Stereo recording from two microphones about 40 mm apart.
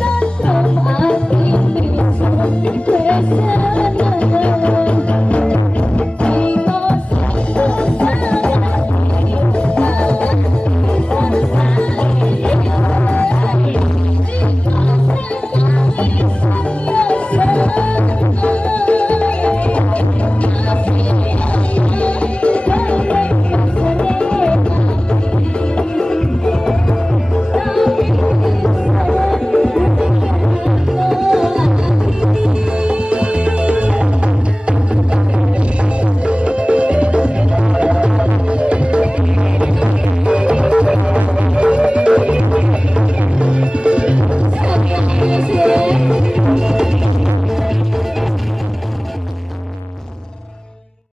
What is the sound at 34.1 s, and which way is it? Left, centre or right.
Music, right.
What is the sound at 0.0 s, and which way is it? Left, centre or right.
Music, left.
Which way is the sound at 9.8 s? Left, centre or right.
Left.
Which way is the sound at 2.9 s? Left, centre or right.
Left.